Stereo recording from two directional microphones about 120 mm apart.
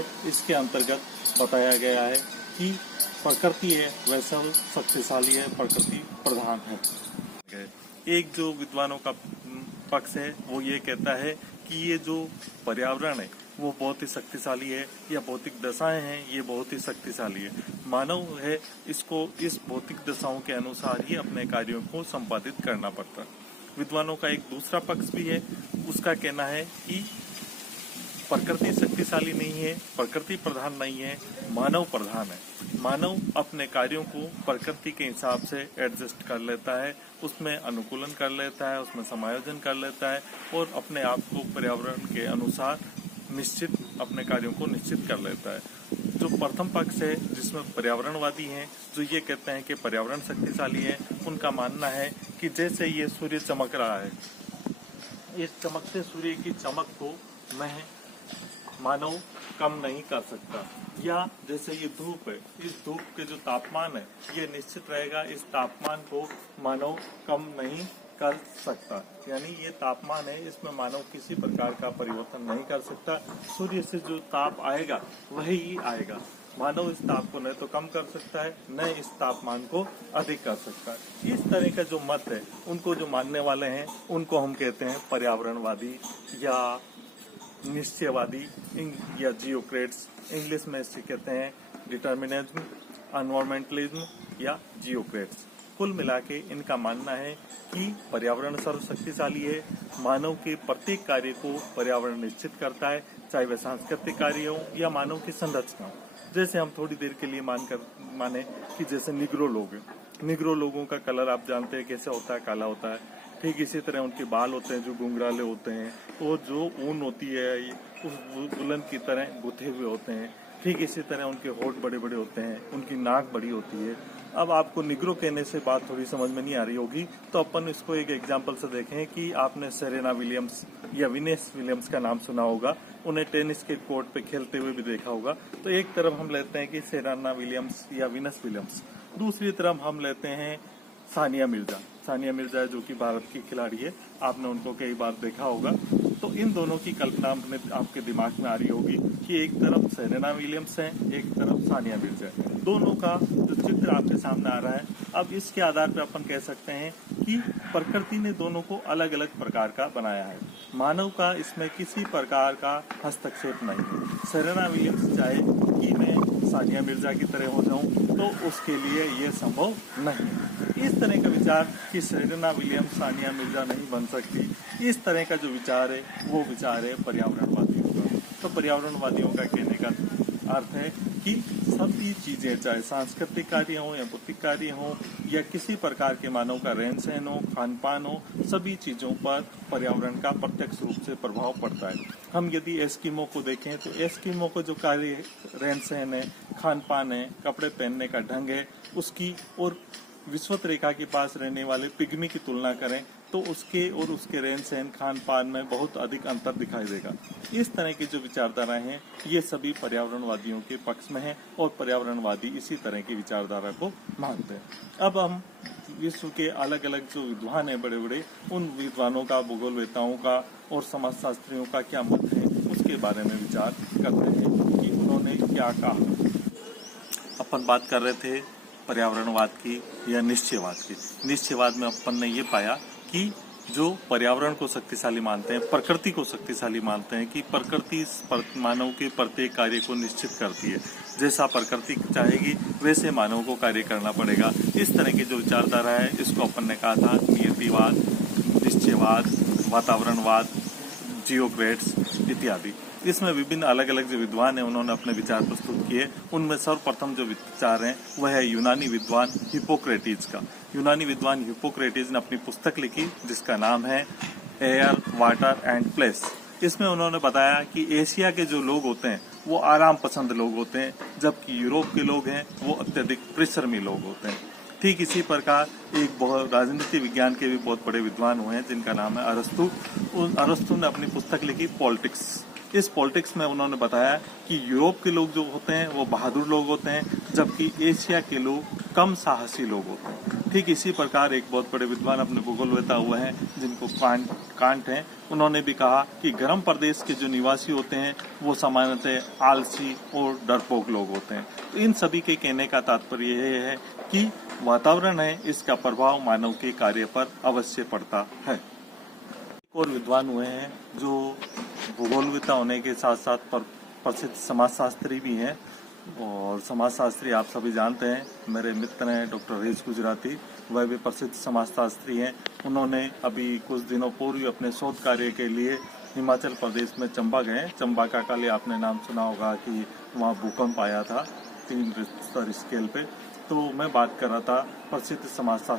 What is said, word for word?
इसके अंतर्गत बताया गया है कि प्रकृति है वैसा शक्तिशाली है, प्रकृति प्रधान है। एक जो विद्वानों का पक्ष है वो ये कहता है कि ये जो पर्यावरण है वो बहुत ही शक्तिशाली है, या भौतिक दशाएं हैं ये बहुत ही शक्तिशाली है। मानव है इसको इस भौतिक दशाओं के अनुसार ही अपने कार्यों को संपादित करना पड़ता है। विद्वानों का एक दूसरा पक्ष भी है, उसका कहना है कि प्रकृति शक्तिशाली नहीं है, प्रकृति प्रधान नहीं है, मानव प्रधान है। मानव अपने कार्यों को प्रकृति के हिसाब से एडजस्ट कर लेता है, उसमें अनुकूलन कर लेता है, उसमें समायोजन कर लेता है और अपने आप को पर्यावरण के अनुसार निश्चित अपने कार्यों को निश्चित कर लेता है। जो प्रथम पक्ष है जिसमें पर्यावरणवादी हैं, जो ये कहते हैं कि पर्यावरण शक्तिशाली है, उनका मानना है कि जैसे ये सूर्य चमक रहा है, इस चमकते सूर्य की चमक को मैं मानव कम नहीं कर सकता, या जैसे ये धूप है, इस धूप के जो तापमान है ये निश्चित रहेगा, इस तापमान को मानव कम नहीं कर सकता। यानी ये तापमान है, इसमें मानव किसी प्रकार का परिवर्तन नहीं कर सकता। सूर्य से जो ताप आएगा वही आएगा, मानव इस ताप को न तो कम कर सकता है न इस तापमान को अधिक कर सकता है। इस तरह का जो मत है उनको जो मानने वाले हैं उनको हम कहते हैं पर्यावरणवादी या निश्चयवादी या जियोक्रेट्स। इंग्लिश में इसे कहते हैं डिटर्मिनिज्म, एनवायरमेंटलिज्म या जियोक्रेट्स। कुल मिला के इनका मानना है कि पर्यावरण सर्वशक्तिशाली है, मानव के प्रत्येक कार्य को पर्यावरण निश्चित करता है, चाहे वह सांस्कृतिक कार्य हो या मानव की संरचना हो। जैसे हम थोड़ी देर के लिए मान कर माने कि जैसे निग्रो लोग हैं, निग्रो लोगों का कलर आप जानते हैं कैसे होता है, काला होता है। ठीक इसी तरह उनके बाल होते हैं जो घुंघराले होते हैं, और जो ऊन होती है उस वुलन की तरह गुथे हुए होते हैं। ठीक इसी तरह उनके होठ बड़े बड़े होते हैं, उनकी नाक बड़ी होती है। अब आपको निग्रो कहने से बात थोड़ी समझ में नहीं आ रही होगी, तो अपन इसको एक एग्जांपल से देखें कि आपने सेरेना विलियम्स या विनेस विलियम्स का नाम सुना होगा, उन्हें टेनिस के कोर्ट पे खेलते हुए भी देखा होगा। तो एक तरफ हम लेते हैं कि सेरेना विलियम्स या विनेस विलियम्स, दूसरी तरफ हम लेते हैं सानिया मिर्जा। सानिया मिर्जा जो कि भारत की खिलाड़ी है, आपने उनको कई बार देखा होगा। तो इन दोनों की कल्पना अपने आपके दिमाग में आ रही होगी कि एक तरफ सेरेना विलियम्स है, एक तरफ सानिया मिर्जा है। दोनों का जो चित्र आपके सामने आ रहा है, अब इसके आधार पर अपन कह सकते हैं कि प्रकृति ने दोनों को अलग अलग प्रकार का बनाया है। मानव का इसमें किसी प्रकार का हस्तक्षेप नहीं है। सेरेना विलियम्स चाहे कि मैं सानिया मिर्जा की तरह हो जाऊं तो उसके लिए ये संभव नहीं है। इस तरह का विचार कि सेरेना विलियम्स सानिया मिर्जा नहीं बन सकती, इस तरह का जो विचार है वो विचार है पर्यावरणवादियों का। तो पर्यावरणवादियों का कहने का अर्थ है कि सभी चीजें, चाहे सांस्कृतिक कार्य हो या कार्य हो या किसी प्रकार के मानव का रहन सहन हो, खान पान हो, सभी चीजों पर पर्यावरण का प्रत्यक्ष रूप से प्रभाव पड़ता है। हम यदि एस्किमो को देखें तो एस्किमो को जो कार्य रहन सहन है, खान पान है, कपड़े पहनने का ढंग है, उसकी और विषुवत रेखा के पास रहने वाले पिग्मी की तुलना करें तो उसके और उसके रहन सहन खान पान में बहुत अधिक अंतर दिखाई देगा। इस तरह की जो विचारधाराएं हैं ये सभी पर्यावरणवादियों के पक्ष में हैं और पर्यावरणवादी इसी तरह की विचारधारा को मानते हैं। अब हम विश्व के अलग अलग जो विद्वान हैं बड़े बड़े, उन विद्वानों का, भूगोलवेताओं का और समाजशास्त्रियों का क्या मत है उसके बारे में विचार करते हैं कि उन्होंने क्या कहा। अपन बात कर रहे थे पर्यावरणवाद की या निश्चयवाद की। निश्चयवाद में अपन ने ये पाया कि जो पर्यावरण को शक्तिशाली मानते हैं, प्रकृति को शक्तिशाली मानते हैं कि प्रकृति मानव के प्रत्येक कार्य को निश्चित करती है, जैसा प्रकृति चाहेगी वैसे मानव को कार्य करना पड़ेगा। इस तरह की जो विचारधारा है इसको अपन ने कहा था नियतिवाद, निश्चयवाद, वातावरणवाद, जियोक्रेट्स इत्यादि। इसमें विभिन्न अलग अलग जो विद्वान हैं उन्होंने अपने विचार प्रस्तुत किए। उनमें सर्वप्रथम जो विचार हैं वह है यूनानी विद्वान हिप्पोक्रेटिस का। यूनानी विद्वान हिप्पोक्रेटिस ने अपनी पुस्तक लिखी जिसका नाम है एयर, वाटर एंड प्लेस। इसमें उन्होंने बताया कि एशिया के जो लोग होते हैं वो आराम पसंद लोग होते हैं, जबकि यूरोप के लोग हैं वो अत्यधिक परिश्रमी लोग होते हैं। ठीक इसी प्रकार एक बहुत राजनीति विज्ञान के भी बहुत बड़े विद्वान हुए हैं जिनका नाम है अरस्तु। अरस्तु ने अपनी पुस्तक लिखी पॉलिटिक्स। इस पॉलिटिक्स में उन्होंने बताया कि यूरोप के लोग जो होते हैं वो बहादुर लोग होते हैं, जबकि एशिया के लोग कम साहसी लोग होते हैं। ठीक इसी प्रकार एक बहुत बड़े विद्वान अपने भूगोलवेता हुए हैं जिनको कांट कांट हैं, उन्होंने भी कहा कि गर्म प्रदेश के जो निवासी होते हैं वो सामान्यतः आलसी और डरपोक लोग होते हैं। तो इन सभी के कहने का तात्पर्य यह है कि वातावरण है इसका प्रभाव मानव के कार्य पर अवश्य पड़ता है। एक और विद्वान हुए हैं जो भूगोलवेता होने के साथ साथ प्रसिद्ध समाजशास्त्री भी हैं, और समाजशास्त्री आप सभी जानते हैं, मेरे मित्र हैं डॉक्टर रेज गुजराती, वह भी प्रसिद्ध समाजशास्त्री हैं। उन्होंने अभी कुछ दिनों पूर्व अपने शोध कार्य के लिए हिमाचल प्रदेश में चंबा गए। चंबा का कल आपने नाम सुना होगा कि वहाँ भूकंप आया था तीन रिश्टर स्केल पे। तो मैं बात कर रहा था प्रसिद्ध समाजशास्त्री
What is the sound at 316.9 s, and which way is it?
Speech, 25° right (ahead or behind).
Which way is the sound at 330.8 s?
30° right (ahead or behind).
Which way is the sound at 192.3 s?
30° right (ahead or behind).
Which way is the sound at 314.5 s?
30° right (ahead or behind).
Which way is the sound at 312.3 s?
30° right (ahead or behind).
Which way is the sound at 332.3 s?
30° right (ahead or behind).